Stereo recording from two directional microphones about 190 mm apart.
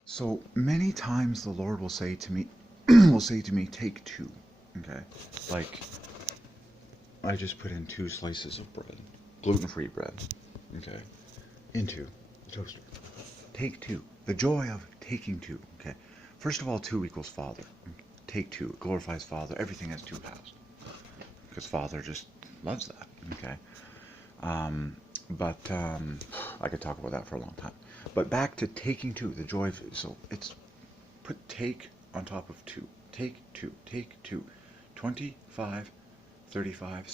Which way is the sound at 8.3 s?
30° left (ahead or behind).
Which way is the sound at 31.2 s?
5° right (ahead or behind).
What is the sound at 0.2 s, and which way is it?
Speech, 5° left (ahead or behind).